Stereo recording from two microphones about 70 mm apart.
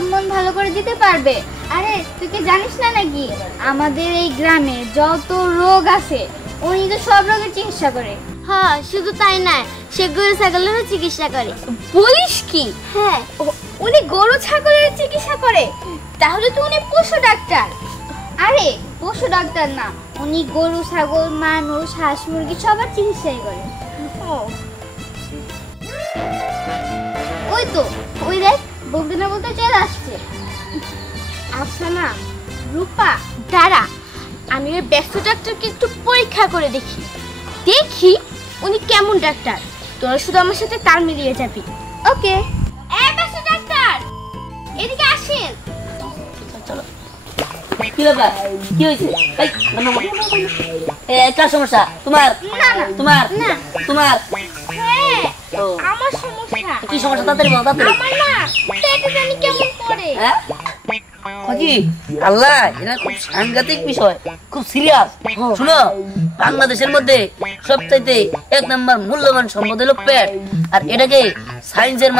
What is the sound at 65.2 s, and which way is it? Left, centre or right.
Speech, centre.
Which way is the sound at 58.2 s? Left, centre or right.
Centre.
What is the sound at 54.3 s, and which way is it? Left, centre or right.
Music, centre.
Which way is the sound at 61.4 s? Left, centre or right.
Centre.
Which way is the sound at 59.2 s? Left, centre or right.
Centre.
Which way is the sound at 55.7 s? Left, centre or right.
Centre.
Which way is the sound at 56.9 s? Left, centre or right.
Centre.